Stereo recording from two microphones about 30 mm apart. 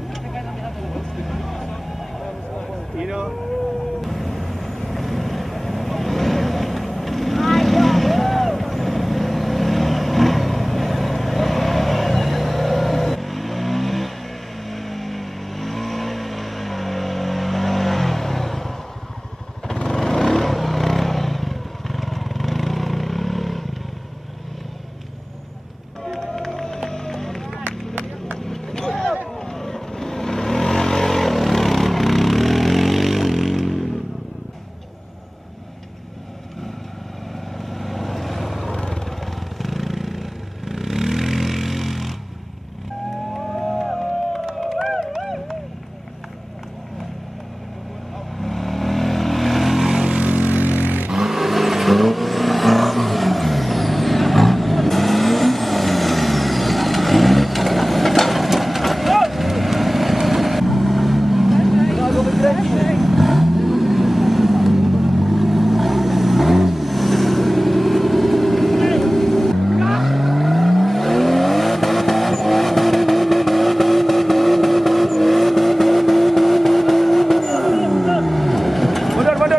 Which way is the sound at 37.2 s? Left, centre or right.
Centre.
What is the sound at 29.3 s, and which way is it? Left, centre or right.
Vehicle, centre.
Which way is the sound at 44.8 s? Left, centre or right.
Centre.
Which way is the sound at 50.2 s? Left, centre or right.
Right.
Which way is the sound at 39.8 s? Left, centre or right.
Centre.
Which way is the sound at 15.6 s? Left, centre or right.
Centre.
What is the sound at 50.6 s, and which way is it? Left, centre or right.
Vehicle, right.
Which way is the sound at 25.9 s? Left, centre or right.
Centre.